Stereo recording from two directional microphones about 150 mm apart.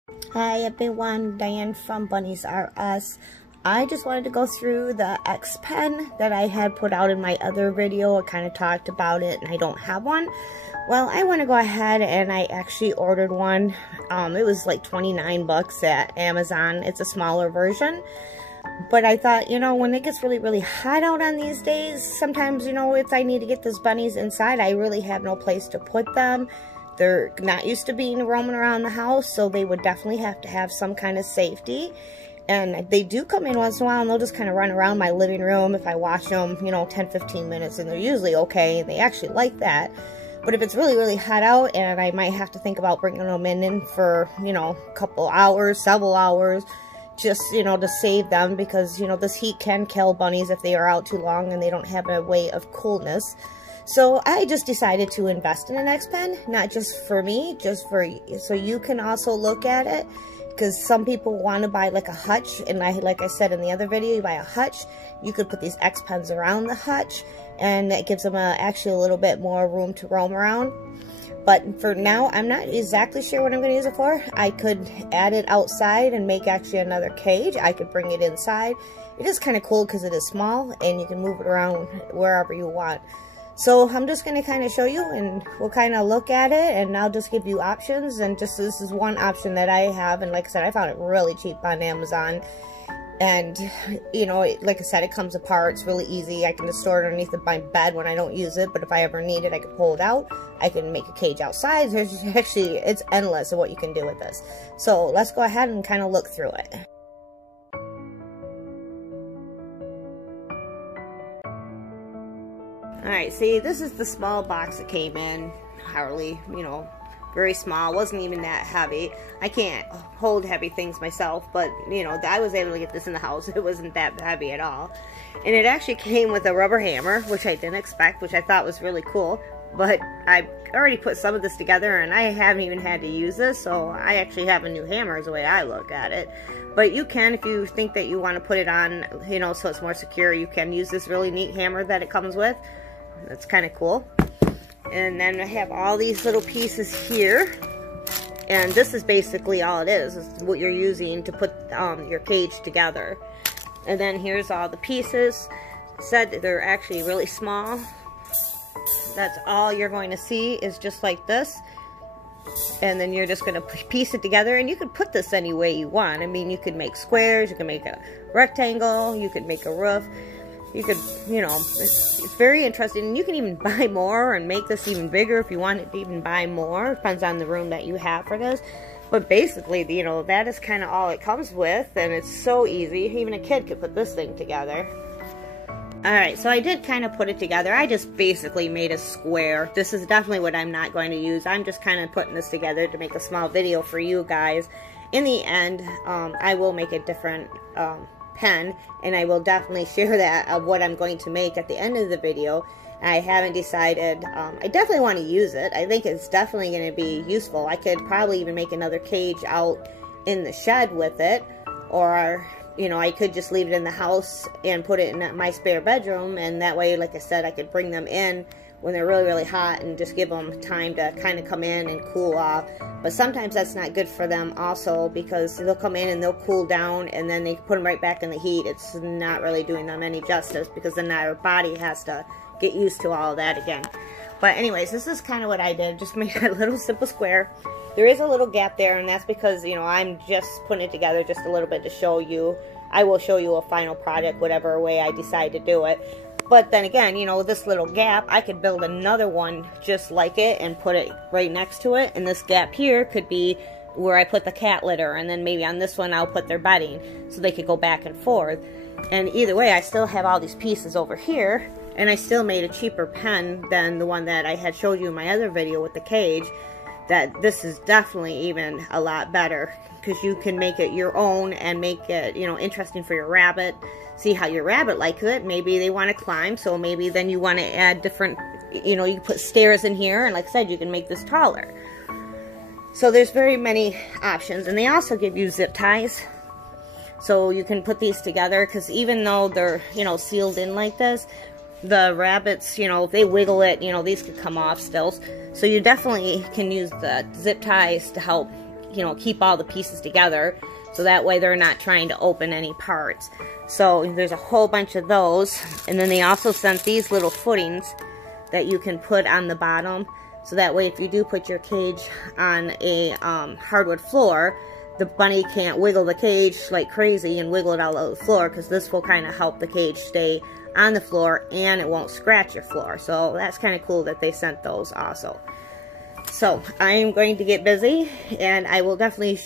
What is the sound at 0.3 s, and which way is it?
Speech, 15° right (ahead or behind).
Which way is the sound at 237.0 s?
20° right (ahead or behind).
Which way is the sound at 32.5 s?
15° right (ahead or behind).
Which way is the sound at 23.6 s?
15° right (ahead or behind).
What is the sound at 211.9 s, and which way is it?
A woman's voice, 20° right (ahead or behind).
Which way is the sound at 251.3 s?
35° right (ahead or behind).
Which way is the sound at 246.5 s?
50° right (ahead or behind).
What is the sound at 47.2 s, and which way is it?
A woman's voice, 20° right (ahead or behind).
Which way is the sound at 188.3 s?
5° right (ahead or behind).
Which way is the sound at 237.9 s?
40° right (ahead or behind).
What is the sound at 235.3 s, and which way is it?
Speech, 30° left (ahead or behind).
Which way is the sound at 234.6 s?
20° left (ahead or behind).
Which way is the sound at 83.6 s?
20° right (ahead or behind).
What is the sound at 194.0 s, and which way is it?
Speech, 5° right (ahead or behind).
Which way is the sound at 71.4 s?
20° right (ahead or behind).